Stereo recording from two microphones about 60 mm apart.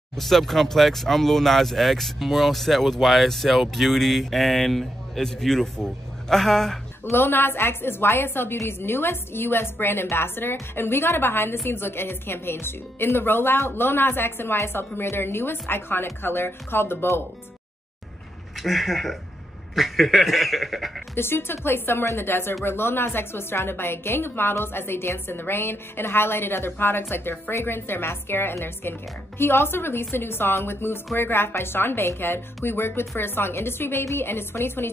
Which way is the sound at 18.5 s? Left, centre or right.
Centre.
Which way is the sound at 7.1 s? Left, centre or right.
Left.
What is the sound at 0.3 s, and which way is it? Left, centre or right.
Speech, centre.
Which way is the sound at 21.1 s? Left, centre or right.
Left.